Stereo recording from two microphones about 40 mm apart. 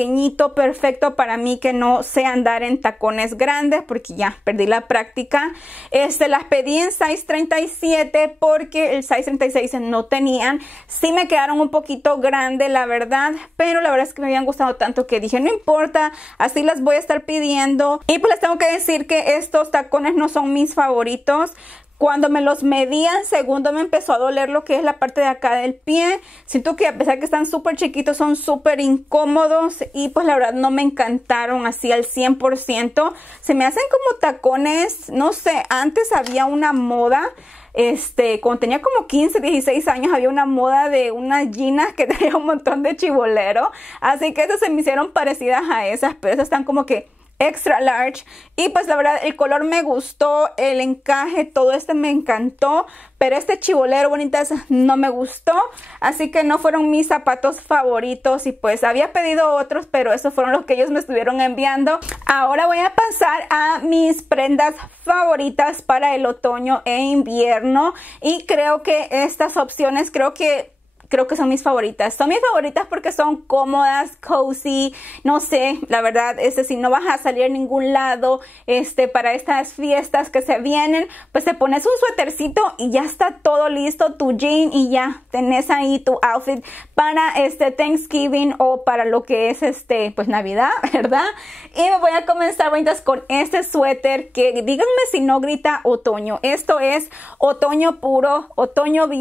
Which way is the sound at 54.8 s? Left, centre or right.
Right.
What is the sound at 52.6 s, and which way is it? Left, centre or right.
A woman's voice, right.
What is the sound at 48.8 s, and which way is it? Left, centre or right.
A woman's voice, centre.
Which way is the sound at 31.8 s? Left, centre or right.
Right.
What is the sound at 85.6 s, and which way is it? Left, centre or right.
A woman's voice, centre.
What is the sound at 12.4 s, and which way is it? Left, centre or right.
A woman's voice, right.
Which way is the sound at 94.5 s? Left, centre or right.
Right.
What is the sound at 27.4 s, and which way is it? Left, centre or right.
Speech, right.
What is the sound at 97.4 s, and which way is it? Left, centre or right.
Speech, right.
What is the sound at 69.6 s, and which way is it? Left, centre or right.
Speech, right.